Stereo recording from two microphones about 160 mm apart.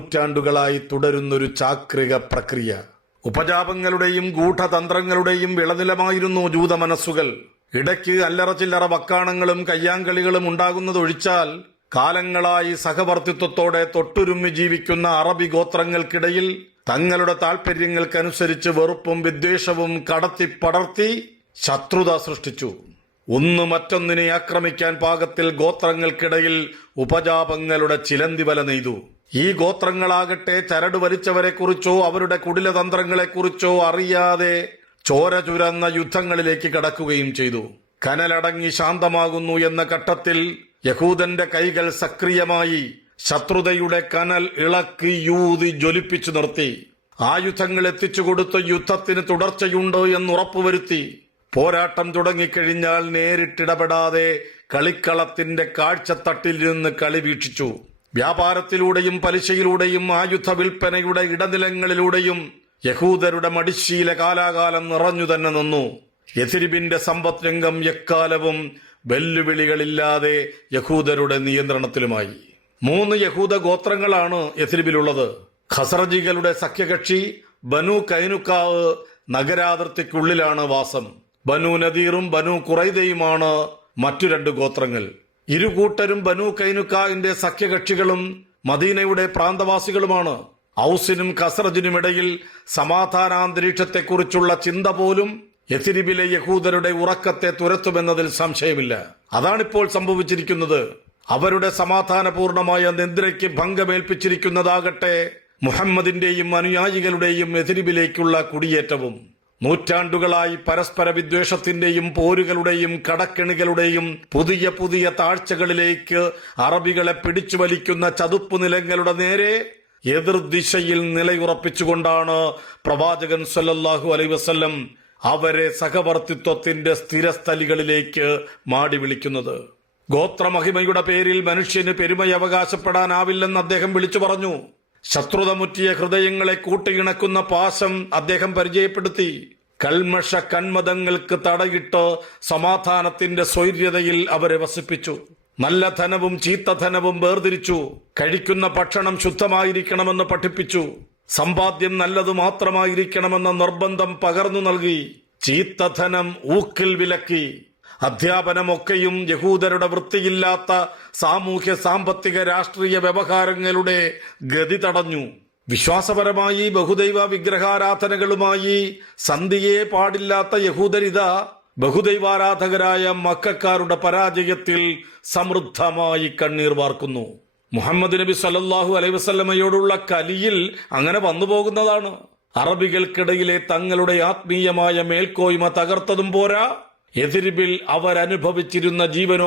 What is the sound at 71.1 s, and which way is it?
A man's voice, 35° left (ahead or behind).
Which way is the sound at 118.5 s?
35° left (ahead or behind).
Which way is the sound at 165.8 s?
35° left (ahead or behind).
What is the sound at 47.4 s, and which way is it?
A man's voice, 30° left (ahead or behind).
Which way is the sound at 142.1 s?
35° left (ahead or behind).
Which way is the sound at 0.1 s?
25° left (ahead or behind).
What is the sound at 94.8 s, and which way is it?
A man's voice, 40° left (ahead or behind).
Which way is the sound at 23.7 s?
35° left (ahead or behind).